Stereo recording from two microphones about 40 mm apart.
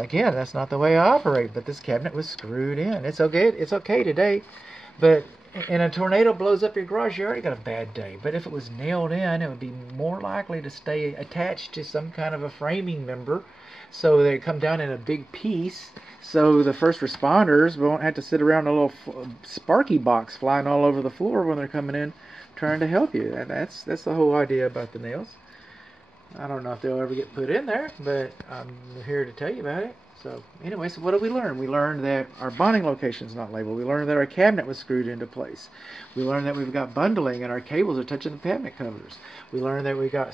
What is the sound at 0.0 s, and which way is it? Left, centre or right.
Speech, centre.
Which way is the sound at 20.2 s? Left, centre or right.
Centre.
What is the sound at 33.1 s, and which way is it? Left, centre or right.
Speech, centre.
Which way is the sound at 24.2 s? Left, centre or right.
Centre.